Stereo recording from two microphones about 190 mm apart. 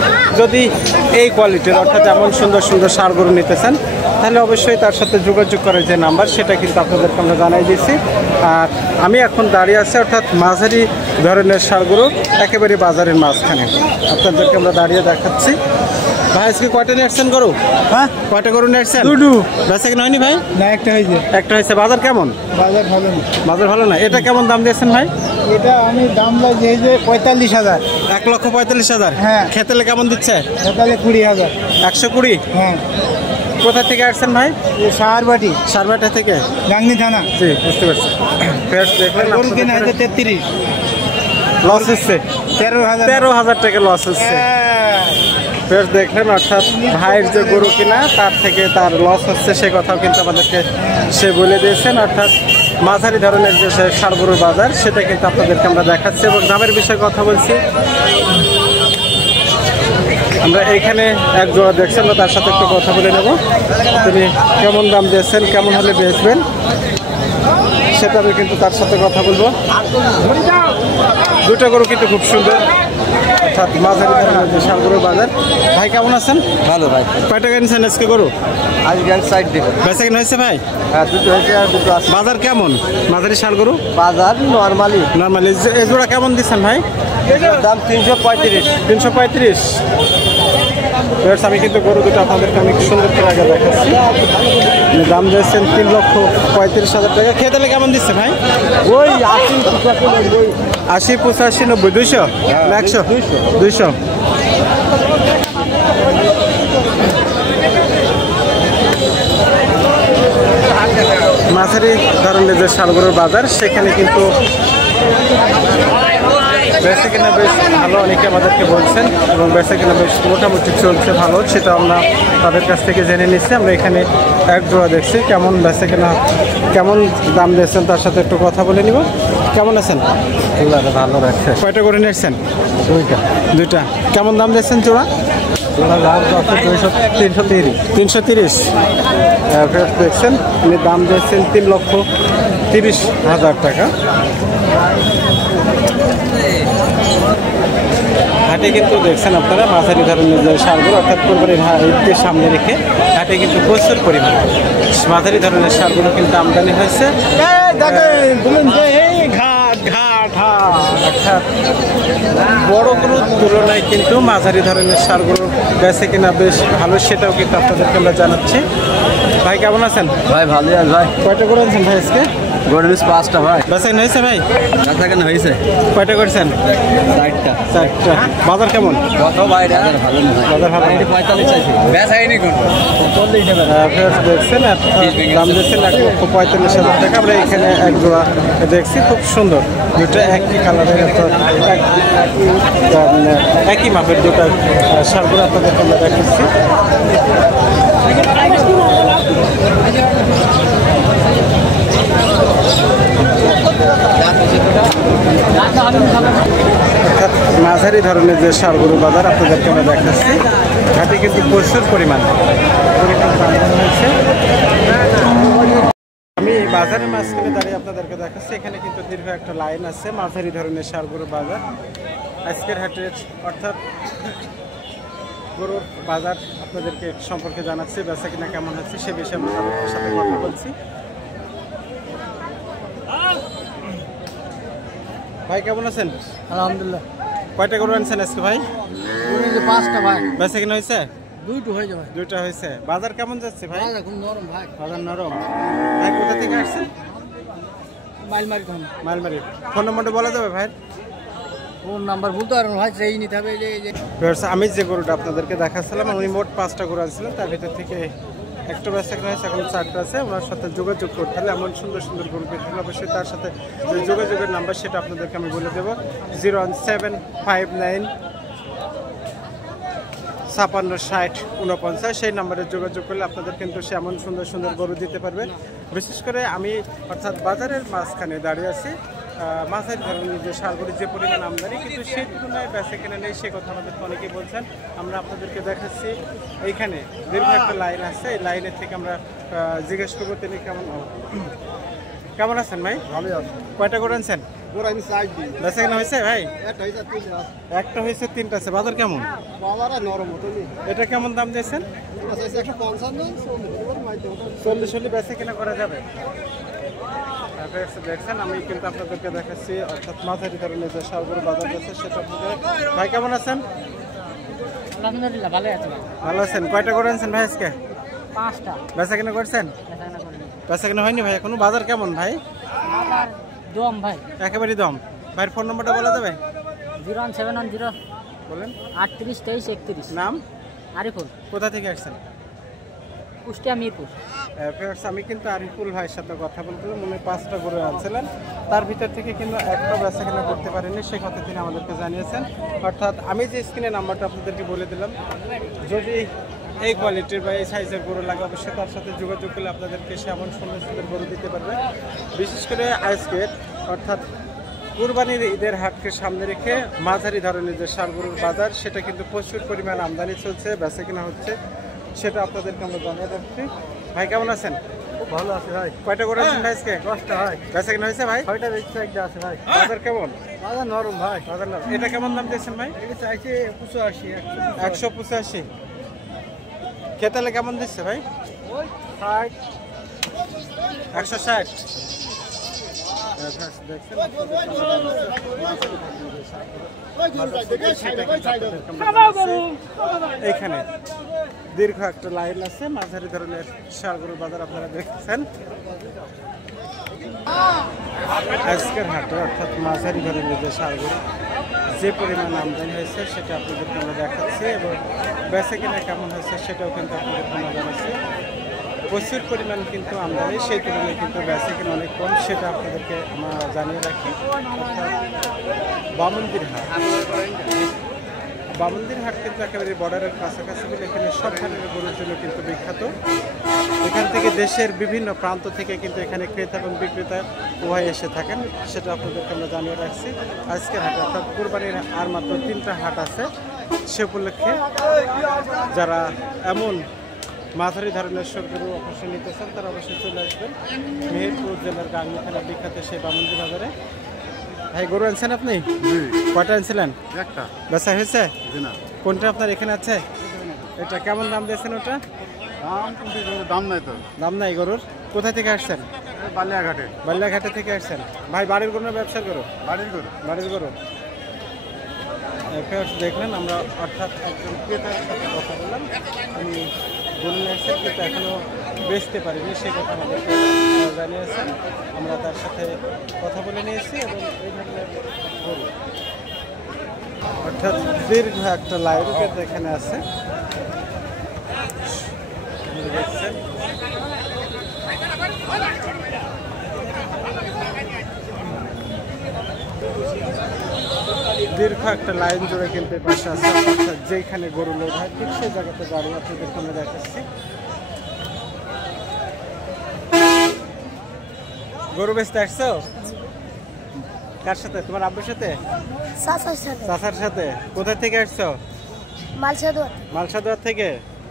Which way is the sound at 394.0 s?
5° right (ahead or behind).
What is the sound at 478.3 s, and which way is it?
Speech, 20° right (ahead or behind).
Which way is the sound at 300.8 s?
25° right (ahead or behind).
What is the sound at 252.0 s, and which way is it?
Speech, 10° right (ahead or behind).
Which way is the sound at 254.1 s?
Centre (ahead or behind).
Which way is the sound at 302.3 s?
60° right (ahead or behind).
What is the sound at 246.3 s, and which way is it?
A man's voice, 20° right (ahead or behind).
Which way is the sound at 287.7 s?
Centre (ahead or behind).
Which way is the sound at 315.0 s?
50° right (ahead or behind).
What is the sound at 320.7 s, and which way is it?
Speech, 40° right (ahead or behind).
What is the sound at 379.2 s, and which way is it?
Speech, 5° right (ahead or behind).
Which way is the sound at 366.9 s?
5° right (ahead or behind).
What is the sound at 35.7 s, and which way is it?
Speech, 25° left (ahead or behind).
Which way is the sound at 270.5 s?
5° left (ahead or behind).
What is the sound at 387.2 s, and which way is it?
A man's voice, 45° right (ahead or behind).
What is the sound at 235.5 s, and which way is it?
A man's voice, 25° right (ahead or behind).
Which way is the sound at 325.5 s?
15° right (ahead or behind).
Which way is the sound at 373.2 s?
60° right (ahead or behind).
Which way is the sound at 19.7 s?
35° left (ahead or behind).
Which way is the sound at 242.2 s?
20° right (ahead or behind).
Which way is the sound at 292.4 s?
10° right (ahead or behind).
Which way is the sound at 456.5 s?
10° right (ahead or behind).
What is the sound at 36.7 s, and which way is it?
Speech, 40° left (ahead or behind).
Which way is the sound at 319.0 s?
10° right (ahead or behind).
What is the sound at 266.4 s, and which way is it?
Speech, 5° left (ahead or behind).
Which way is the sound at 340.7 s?
10° right (ahead or behind).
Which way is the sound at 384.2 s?
45° right (ahead or behind).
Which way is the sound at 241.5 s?
50° right (ahead or behind).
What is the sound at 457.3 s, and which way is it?
A man's voice, 25° right (ahead or behind).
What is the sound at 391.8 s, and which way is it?
Speech, 15° right (ahead or behind).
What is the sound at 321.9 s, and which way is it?
A man's voice, 20° right (ahead or behind).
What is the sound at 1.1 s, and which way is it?
Speech, centre (ahead or behind).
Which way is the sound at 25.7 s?
40° left (ahead or behind).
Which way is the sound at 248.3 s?
35° right (ahead or behind).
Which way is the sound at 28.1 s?
45° left (ahead or behind).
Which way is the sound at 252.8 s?
50° right (ahead or behind).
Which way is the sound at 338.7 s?
10° right (ahead or behind).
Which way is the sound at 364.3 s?
20° right (ahead or behind).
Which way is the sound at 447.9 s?
45° right (ahead or behind).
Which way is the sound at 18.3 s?
50° left (ahead or behind).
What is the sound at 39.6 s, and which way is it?
Speech, 35° left (ahead or behind).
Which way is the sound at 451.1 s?
15° right (ahead or behind).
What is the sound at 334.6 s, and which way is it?
Speech, 5° right (ahead or behind).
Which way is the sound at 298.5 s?
30° right (ahead or behind).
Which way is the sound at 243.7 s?
55° right (ahead or behind).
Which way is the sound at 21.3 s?
10° left (ahead or behind).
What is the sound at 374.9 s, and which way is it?
Speech, 15° right (ahead or behind).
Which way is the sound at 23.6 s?
30° left (ahead or behind).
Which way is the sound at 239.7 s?
25° right (ahead or behind).